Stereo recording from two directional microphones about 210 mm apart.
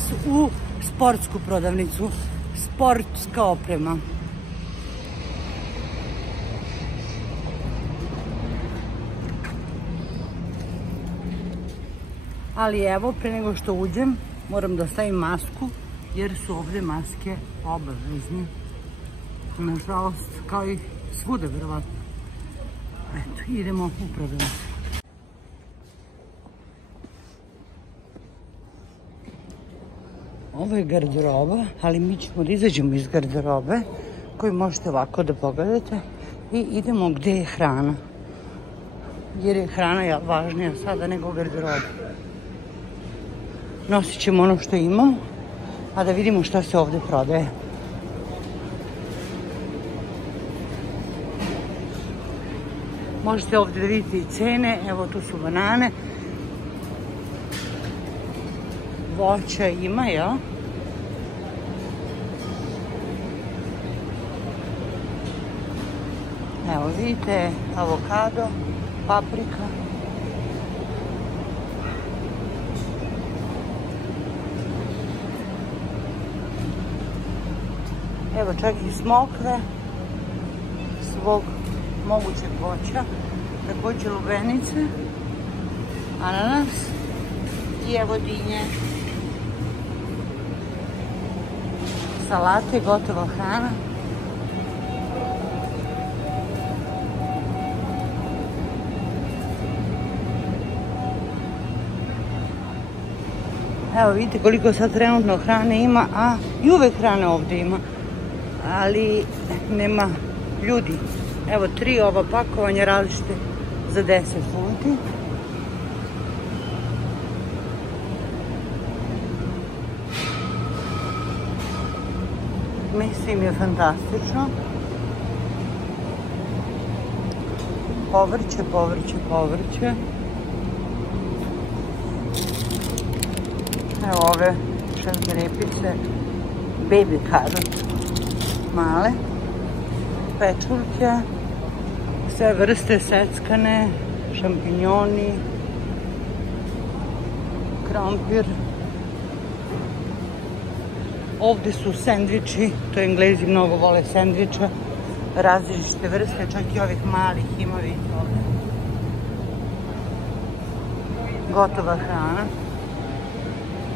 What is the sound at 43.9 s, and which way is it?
A man's voice, centre (ahead or behind).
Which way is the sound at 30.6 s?
Centre (ahead or behind).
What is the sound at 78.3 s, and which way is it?
Speech, 10° right (ahead or behind).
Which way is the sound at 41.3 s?
15° right (ahead or behind).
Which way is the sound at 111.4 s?
5° right (ahead or behind).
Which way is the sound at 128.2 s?
15° right (ahead or behind).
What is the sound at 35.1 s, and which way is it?
A man's voice, centre (ahead or behind).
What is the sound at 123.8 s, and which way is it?
Speech, 5° right (ahead or behind).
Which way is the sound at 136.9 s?
5° right (ahead or behind).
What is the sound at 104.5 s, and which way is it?
Speech, 55° right (ahead or behind).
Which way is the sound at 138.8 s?
Centre (ahead or behind).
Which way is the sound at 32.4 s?
Centre (ahead or behind).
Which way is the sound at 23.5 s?
5° left (ahead or behind).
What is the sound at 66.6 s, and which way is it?
Speech, 5° right (ahead or behind).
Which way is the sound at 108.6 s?
15° right (ahead or behind).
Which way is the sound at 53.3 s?
5° right (ahead or behind).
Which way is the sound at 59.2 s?
10° right (ahead or behind).